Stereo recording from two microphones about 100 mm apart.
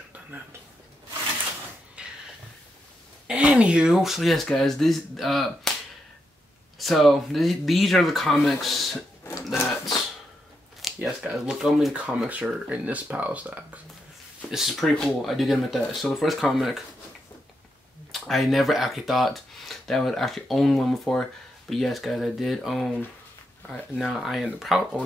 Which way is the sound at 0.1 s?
15° right (ahead or behind).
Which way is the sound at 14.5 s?
5° right (ahead or behind).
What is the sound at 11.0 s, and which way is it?
Speech, 10° right (ahead or behind).